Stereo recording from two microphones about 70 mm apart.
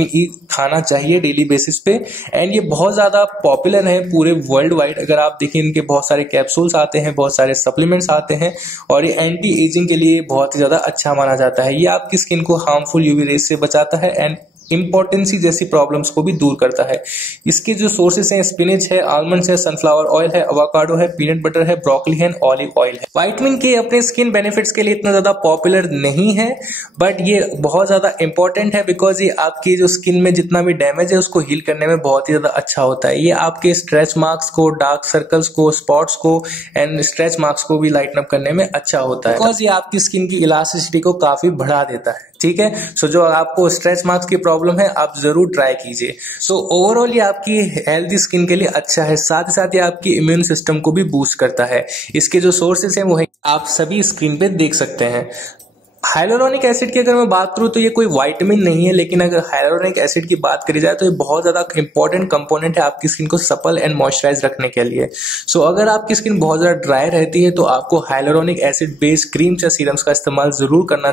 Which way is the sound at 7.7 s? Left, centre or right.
Right.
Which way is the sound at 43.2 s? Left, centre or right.
Right.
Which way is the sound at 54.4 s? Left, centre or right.
Right.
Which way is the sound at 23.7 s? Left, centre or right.
Right.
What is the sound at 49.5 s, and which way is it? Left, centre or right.
Speech, right.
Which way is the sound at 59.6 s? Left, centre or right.
Right.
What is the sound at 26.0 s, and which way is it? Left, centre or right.
Speech, right.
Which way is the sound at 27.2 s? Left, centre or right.
Right.